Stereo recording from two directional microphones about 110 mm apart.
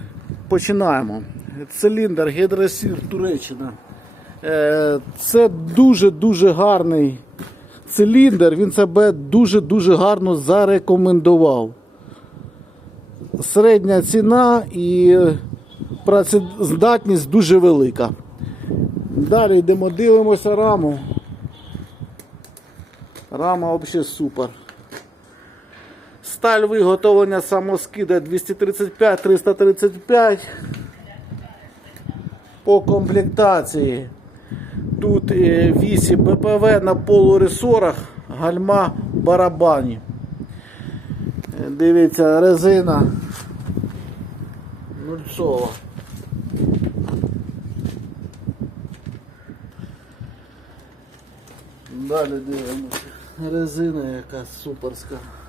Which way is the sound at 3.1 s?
15° right (ahead or behind).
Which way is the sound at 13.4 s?
5° left (ahead or behind).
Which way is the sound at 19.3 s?
55° left (ahead or behind).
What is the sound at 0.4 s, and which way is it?
Speech, 25° left (ahead or behind).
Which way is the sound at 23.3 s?
40° left (ahead or behind).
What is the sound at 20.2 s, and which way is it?
A man's voice, 60° left (ahead or behind).